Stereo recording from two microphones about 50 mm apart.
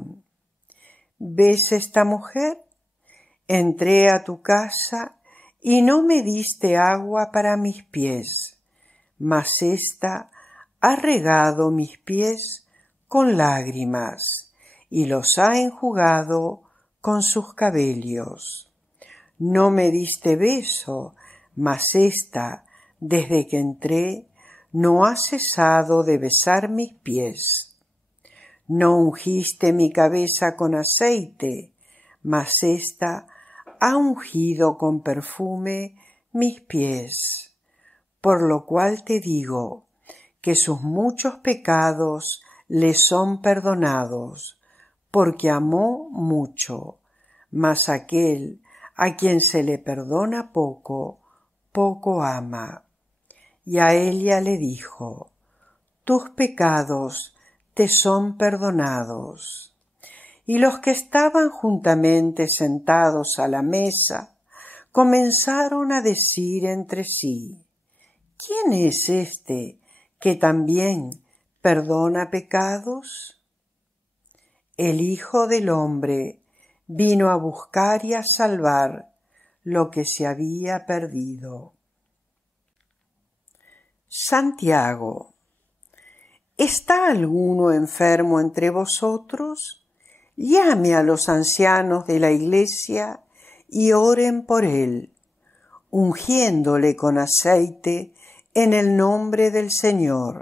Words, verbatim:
¿Ves esta mujer? Entré a tu casa y no me diste agua para mis pies, mas ésta ha regado mis pies con lágrimas y los ha enjugado con sus cabellos. No me diste beso, mas ésta, desde que entré, no ha cesado de besar mis pies. No ungiste mi cabeza con aceite, mas ésta ha ungido con perfume mis pies. Por lo cual te digo que sus muchos pecados le son perdonados, porque amó mucho. Mas aquel a quien se le perdona poco, poco ama. Y a ella le dijo: tus pecados te son perdonados. Y los que estaban juntamente sentados a la mesa comenzaron a decir entre sí: ¿quién es este que también perdona pecados? El Hijo del Hombre vino a buscar y a salvar lo que se había perdido. Santiago. ¿Está alguno enfermo entre vosotros? Llame a los ancianos de la iglesia y oren por él, ungiéndole con aceite en el nombre del Señor.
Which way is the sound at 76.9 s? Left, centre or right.
Left.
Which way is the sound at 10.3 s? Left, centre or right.
Left.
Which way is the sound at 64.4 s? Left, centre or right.
Left.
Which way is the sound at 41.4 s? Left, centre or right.
Left.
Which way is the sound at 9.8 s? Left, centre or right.
Left.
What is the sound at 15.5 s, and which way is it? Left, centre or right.
Speech, centre.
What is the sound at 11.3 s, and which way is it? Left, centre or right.
Speech, left.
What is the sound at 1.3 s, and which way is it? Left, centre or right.
Speech, left.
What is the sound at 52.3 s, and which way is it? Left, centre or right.
Speech, left.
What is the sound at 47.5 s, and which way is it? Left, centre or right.
Speech, left.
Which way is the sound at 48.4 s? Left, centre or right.
Centre.